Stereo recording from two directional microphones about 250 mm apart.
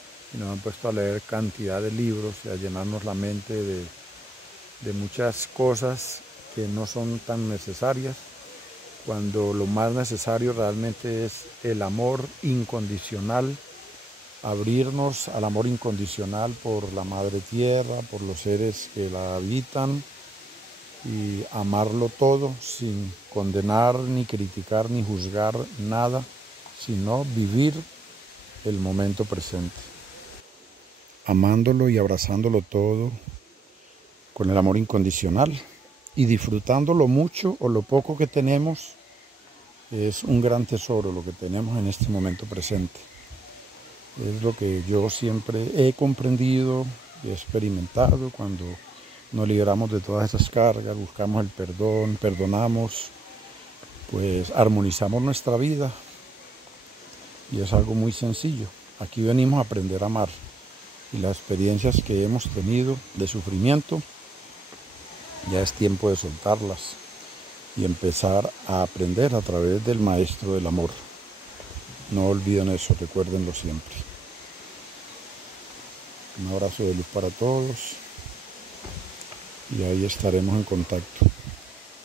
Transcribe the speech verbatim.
y nos han puesto a leer cantidad de libros y a llenarnos la mente de, de muchas cosas que no son tan necesarias, cuando lo más necesario realmente es el amor incondicional, abrirnos al amor incondicional por la madre tierra, por los seres que la habitan, y amarlo todo sin condenar, ni criticar, ni juzgar nada, sino vivir el momento presente. Amándolo y abrazándolo todo con el amor incondicional y disfrutando lo mucho o lo poco que tenemos. Es un gran tesoro lo que tenemos en este momento presente. Es lo que yo siempre he comprendido y he experimentado cuando nos liberamos de todas esas cargas, buscamos el perdón, perdonamos, pues armonizamos nuestra vida y es algo muy sencillo. Aquí venimos a aprender a amar y las experiencias que hemos tenido de sufrimiento ya es tiempo de soltarlas y empezar a aprender a través del Maestro del Amor. No olviden eso, recuérdenlo siempre. Un abrazo de luz para todos y ahí estaremos en contacto.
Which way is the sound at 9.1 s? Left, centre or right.
Centre.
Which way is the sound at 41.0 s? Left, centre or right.
Centre.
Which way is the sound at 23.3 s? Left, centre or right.
Centre.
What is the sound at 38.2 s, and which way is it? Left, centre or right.
Speech, right.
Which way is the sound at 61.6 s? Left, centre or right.
Right.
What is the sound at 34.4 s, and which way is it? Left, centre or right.
Speech, centre.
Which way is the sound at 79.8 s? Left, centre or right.
Right.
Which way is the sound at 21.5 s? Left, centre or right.
Right.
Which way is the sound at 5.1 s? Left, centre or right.
Centre.